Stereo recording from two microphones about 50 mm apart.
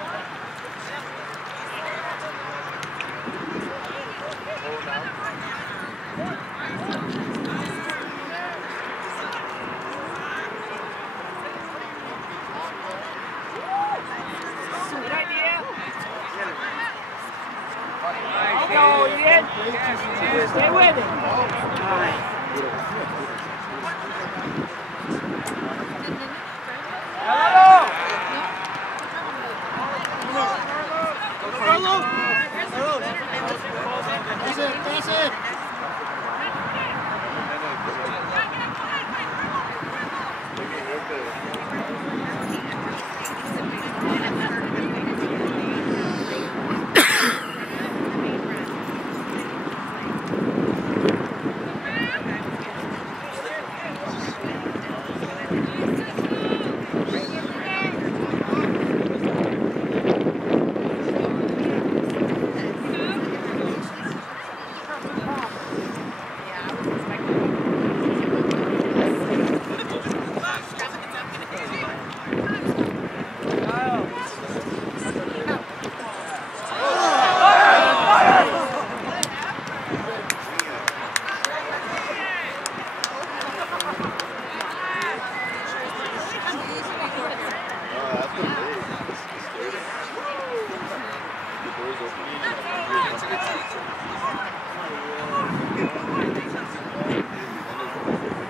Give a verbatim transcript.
Go, Ian. Stay with him. Hello. Hello. Hello. Pass it. Pass it.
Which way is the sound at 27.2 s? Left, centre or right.
Centre.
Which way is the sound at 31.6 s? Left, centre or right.
Left.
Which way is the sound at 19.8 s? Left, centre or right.
Right.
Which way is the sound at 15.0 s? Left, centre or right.
Right.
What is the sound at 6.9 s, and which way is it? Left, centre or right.
Run, centre.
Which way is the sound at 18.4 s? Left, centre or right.
Right.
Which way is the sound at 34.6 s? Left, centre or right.
Right.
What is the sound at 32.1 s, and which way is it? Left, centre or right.
Run, left.